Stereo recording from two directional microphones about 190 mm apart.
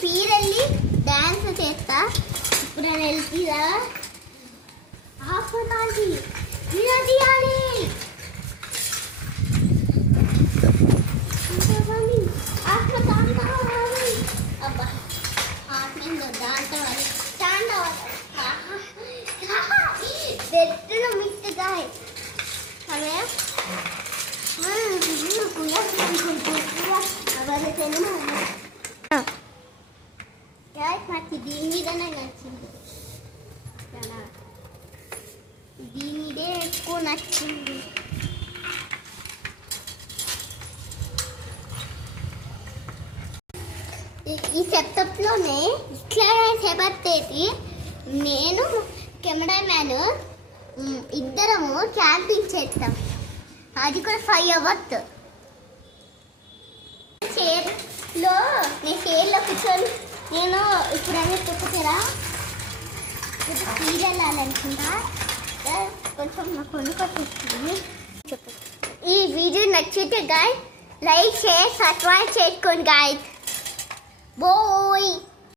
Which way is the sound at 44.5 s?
15° left (ahead or behind).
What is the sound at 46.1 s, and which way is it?
A child's voice, 30° left (ahead or behind).